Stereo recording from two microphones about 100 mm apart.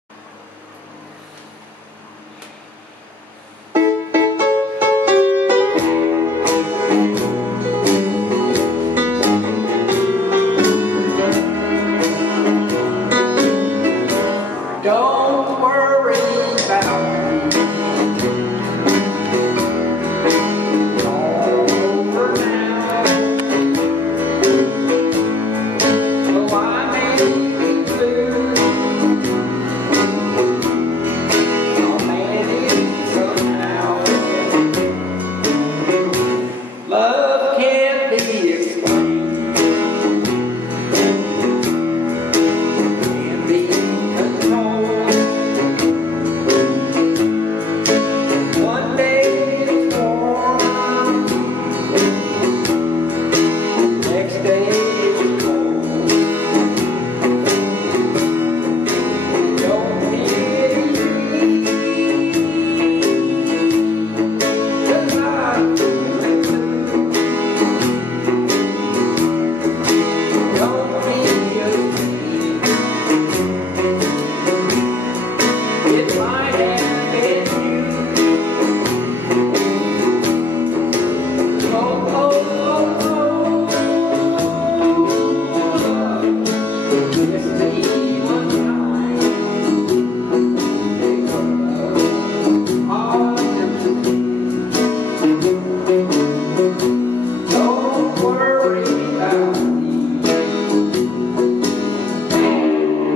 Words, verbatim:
Don't worry about me. All over now. Though I may be blue, I'll manage somehow. Love can't be explained.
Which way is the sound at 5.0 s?
15° right (ahead or behind).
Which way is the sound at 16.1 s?
15° right (ahead or behind).